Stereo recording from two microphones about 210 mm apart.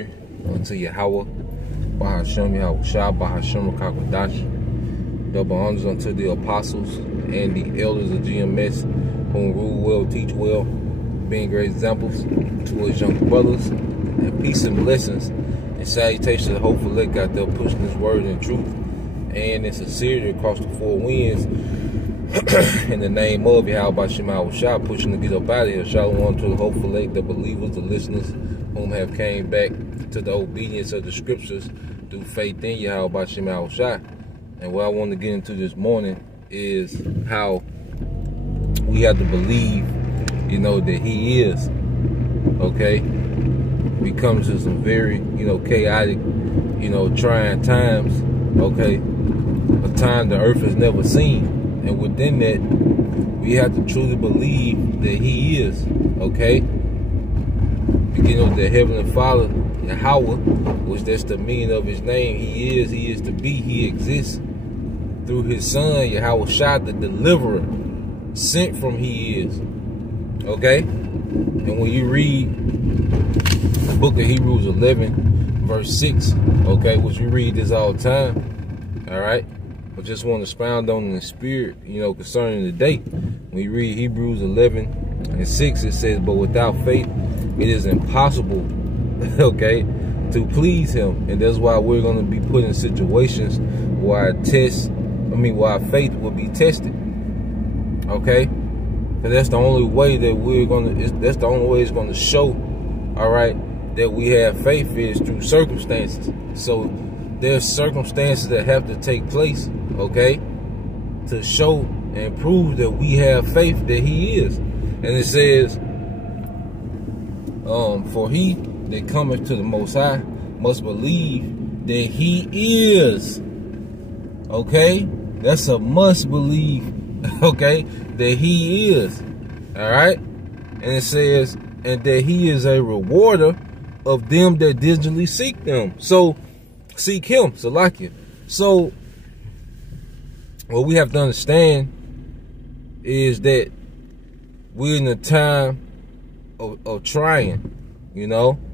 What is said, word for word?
to Yahweh, Bahashem Yahushua, Bahashem Kakadashi. Double honors unto the apostles and the elders of G M S, whom rule well, teach well, being great examples to his young brothers. And peace and blessings and salutations to the hopeful elect out there pushing this word in truth and in sincerity across the four winds. In the name of Yahweh Shema Shah, pushing to get up out of here. Shalom to the hopeful elect, the believers, the listeners, whom have came back to the obedience of the scriptures through faith in Yahweh Shema Shah. And what I want to get into this morning is how we have to believe, you know, that he is, okay? We come to some very, you know, chaotic, you know, trying times, okay? A time the earth has never seen. And within that, we have to truly believe that he is, okay? Beginning with the Heavenly Father, Yahweh, which that's the meaning of his name. He is, he is to be, he exists. Through his son, Yahweh Shah, the deliverer, sent from he is, okay? And when you read the book of Hebrews eleven, verse six, okay, which we read this all the time, all right? I just want to expound on in the spirit, you know, concerning the day. When you read Hebrews eleven and six, it says, but without faith, it is impossible, okay, to please him. And that's why we're going to be put in situations where our test, I mean, where our faith will be tested, okay? Because that's the only way that we're going to, that's the only way it's going to show, all right, that we have faith is through circumstances. So there's circumstances that have to take place, okay, to show and prove that we have faith that he is. And it says, um, for he that cometh to the Most High must believe that he is, okay? That's a must believe, okay, that he is, all right? And it says, and that he is a rewarder of them that diligently seek them. So, seek him, Salakia. So, what we have to understand is that we're in a time of, of trying, you know.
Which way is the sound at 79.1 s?
15° left (ahead or behind).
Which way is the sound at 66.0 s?
15° left (ahead or behind).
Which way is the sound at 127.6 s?
15° left (ahead or behind).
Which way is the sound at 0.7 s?
10° left (ahead or behind).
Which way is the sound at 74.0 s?
15° left (ahead or behind).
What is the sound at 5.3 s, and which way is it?
Speech, 15° left (ahead or behind).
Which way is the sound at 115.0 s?
10° left (ahead or behind).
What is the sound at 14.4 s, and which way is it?
Speech, 15° left (ahead or behind).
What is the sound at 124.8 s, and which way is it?
A man's voice, 15° left (ahead or behind).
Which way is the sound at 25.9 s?
15° left (ahead or behind).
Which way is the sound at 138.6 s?
20° left (ahead or behind).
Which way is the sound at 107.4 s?
10° left (ahead or behind).